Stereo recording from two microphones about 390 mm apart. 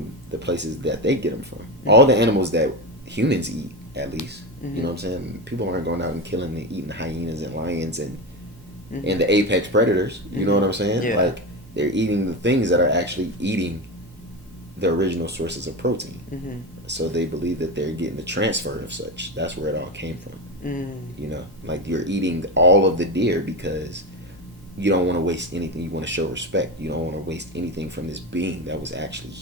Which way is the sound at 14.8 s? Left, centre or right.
Right.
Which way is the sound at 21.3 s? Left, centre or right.
Right.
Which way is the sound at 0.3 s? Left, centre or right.
Right.